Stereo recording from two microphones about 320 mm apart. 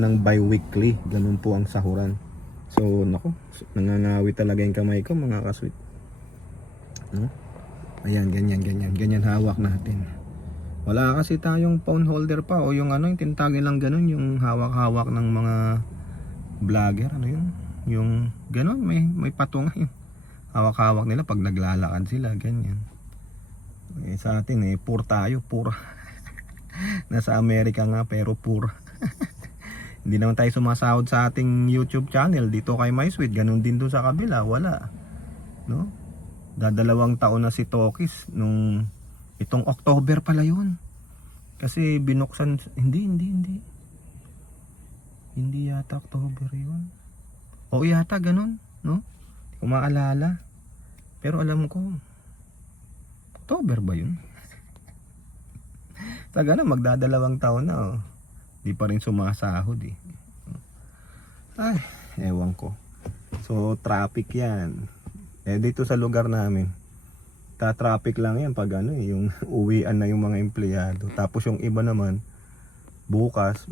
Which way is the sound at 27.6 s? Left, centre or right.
Centre.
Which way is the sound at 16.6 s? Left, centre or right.
Centre.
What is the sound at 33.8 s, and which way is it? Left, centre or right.
Speech, right.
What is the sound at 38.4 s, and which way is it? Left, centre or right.
A man's voice, right.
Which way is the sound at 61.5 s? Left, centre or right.
Right.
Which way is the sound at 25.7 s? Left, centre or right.
Centre.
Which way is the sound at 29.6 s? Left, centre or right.
Centre.